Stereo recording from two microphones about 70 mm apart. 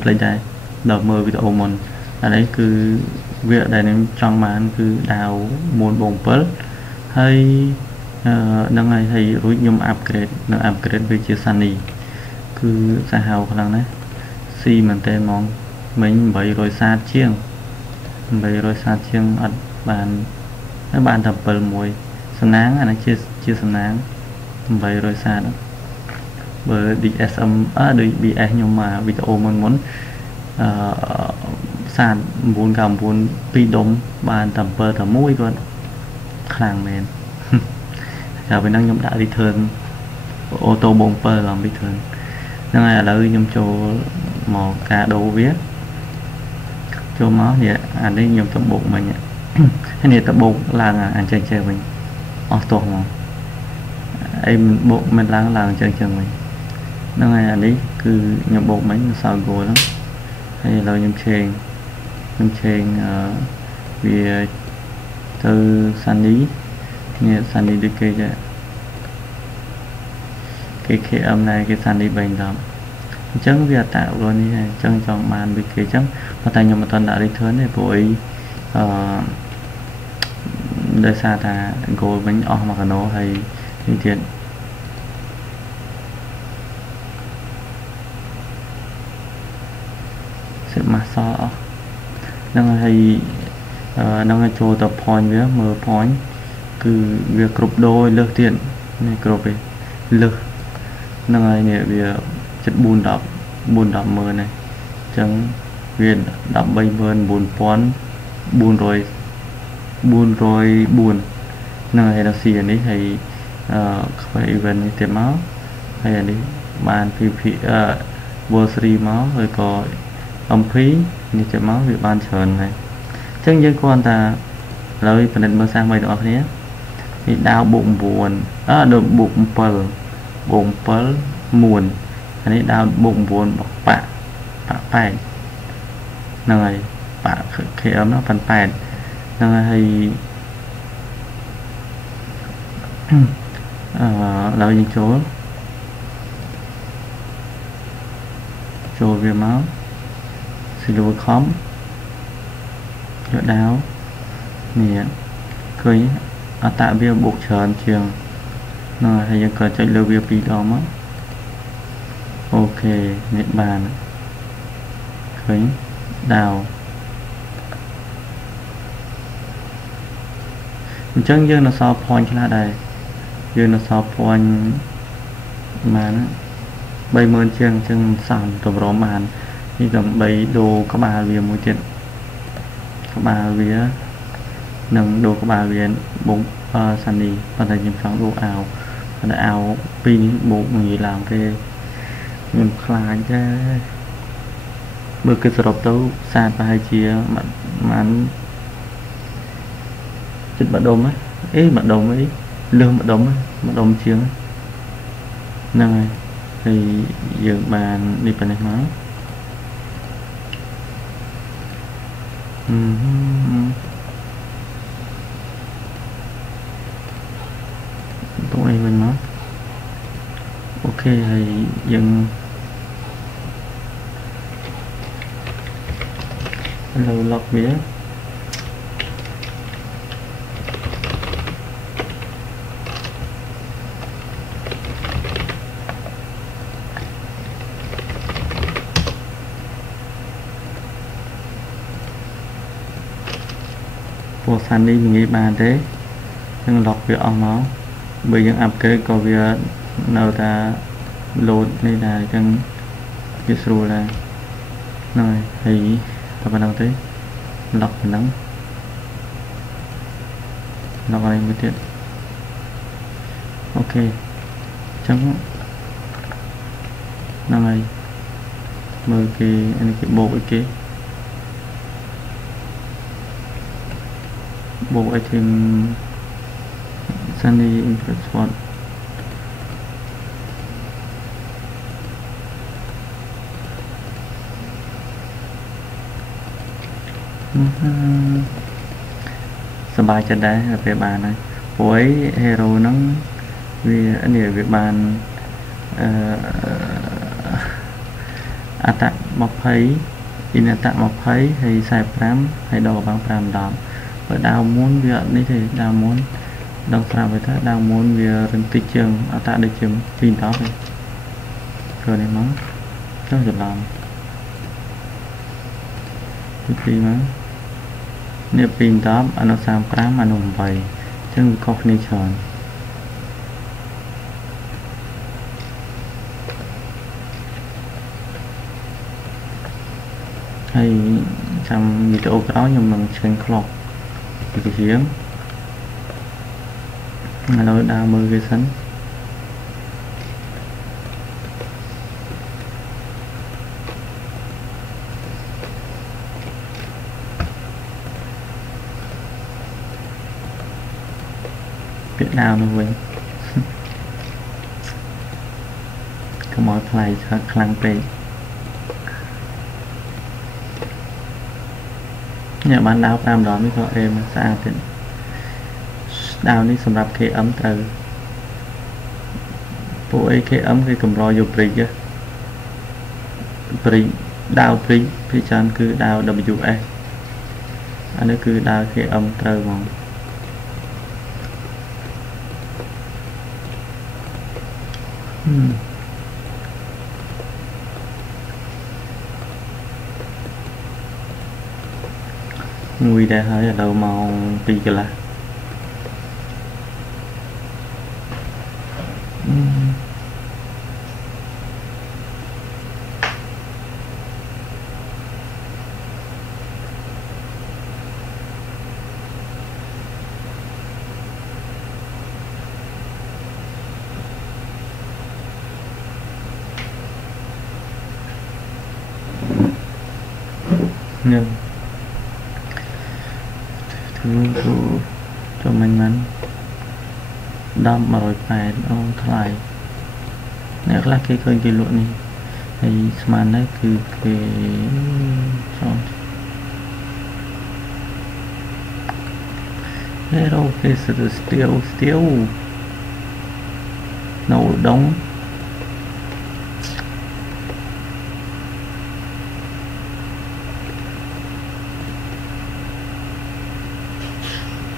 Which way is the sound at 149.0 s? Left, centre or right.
Centre.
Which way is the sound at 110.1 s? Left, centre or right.
Centre.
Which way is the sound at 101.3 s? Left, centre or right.
Centre.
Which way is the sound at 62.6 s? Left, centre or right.
Centre.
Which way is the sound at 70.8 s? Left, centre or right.
Centre.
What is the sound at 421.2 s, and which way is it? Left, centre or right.
Speech, centre.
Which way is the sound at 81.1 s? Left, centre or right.
Centre.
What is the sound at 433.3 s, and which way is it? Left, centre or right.
Speech, centre.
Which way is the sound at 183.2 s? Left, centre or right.
Centre.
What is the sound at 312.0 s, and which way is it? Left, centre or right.
Speech, centre.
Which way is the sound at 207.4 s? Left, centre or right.
Centre.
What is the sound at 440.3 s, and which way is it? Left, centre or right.
Speech, centre.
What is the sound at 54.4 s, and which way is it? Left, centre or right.
Speech, centre.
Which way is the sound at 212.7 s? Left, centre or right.
Right.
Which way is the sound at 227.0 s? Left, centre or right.
Centre.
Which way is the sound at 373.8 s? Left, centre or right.
Centre.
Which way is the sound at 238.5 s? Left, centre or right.
Right.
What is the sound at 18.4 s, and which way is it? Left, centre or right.
Speech, centre.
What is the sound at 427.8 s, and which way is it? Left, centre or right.
Speech, centre.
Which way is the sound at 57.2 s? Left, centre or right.
Centre.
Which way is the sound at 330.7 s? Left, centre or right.
Centre.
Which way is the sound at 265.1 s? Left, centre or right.
Centre.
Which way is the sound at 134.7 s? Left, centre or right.
Centre.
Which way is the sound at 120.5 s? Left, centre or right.
Centre.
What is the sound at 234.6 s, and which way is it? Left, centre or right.
Typing, right.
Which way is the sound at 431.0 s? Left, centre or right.
Centre.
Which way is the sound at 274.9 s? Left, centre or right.
Centre.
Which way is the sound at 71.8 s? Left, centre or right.
Centre.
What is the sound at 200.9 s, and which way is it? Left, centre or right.
A man's voice, centre.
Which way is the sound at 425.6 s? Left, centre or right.
Right.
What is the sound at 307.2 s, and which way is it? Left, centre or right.
Speech, centre.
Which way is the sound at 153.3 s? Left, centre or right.
Centre.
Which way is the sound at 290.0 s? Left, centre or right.
Centre.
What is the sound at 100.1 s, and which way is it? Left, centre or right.
Speech, right.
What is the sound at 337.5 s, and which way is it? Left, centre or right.
Speech, centre.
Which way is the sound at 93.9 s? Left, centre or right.
Centre.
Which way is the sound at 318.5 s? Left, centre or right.
Centre.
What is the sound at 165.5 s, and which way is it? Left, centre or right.
Speech, right.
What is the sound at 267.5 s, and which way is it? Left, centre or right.
Speech, centre.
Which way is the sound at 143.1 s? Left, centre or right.
Centre.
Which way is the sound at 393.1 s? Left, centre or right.
Centre.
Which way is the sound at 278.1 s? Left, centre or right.
Right.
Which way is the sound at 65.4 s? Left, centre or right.
Centre.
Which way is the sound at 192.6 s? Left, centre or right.
Centre.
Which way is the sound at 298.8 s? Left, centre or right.
Centre.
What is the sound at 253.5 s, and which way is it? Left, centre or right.
Speech, centre.